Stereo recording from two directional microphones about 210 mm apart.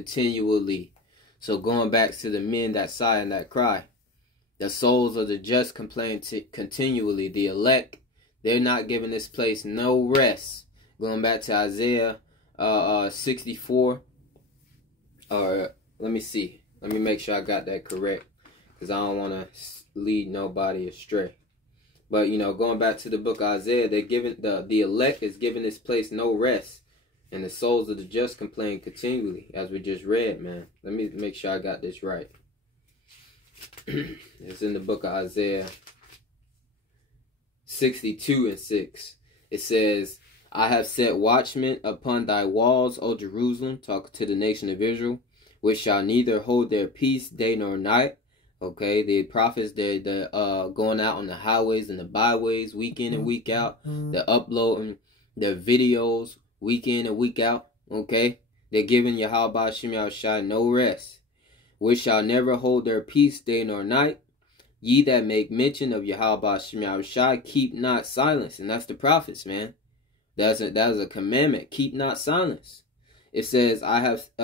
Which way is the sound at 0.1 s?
20° left (ahead or behind).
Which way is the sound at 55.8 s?
20° left (ahead or behind).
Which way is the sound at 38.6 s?
25° left (ahead or behind).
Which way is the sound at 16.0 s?
25° left (ahead or behind).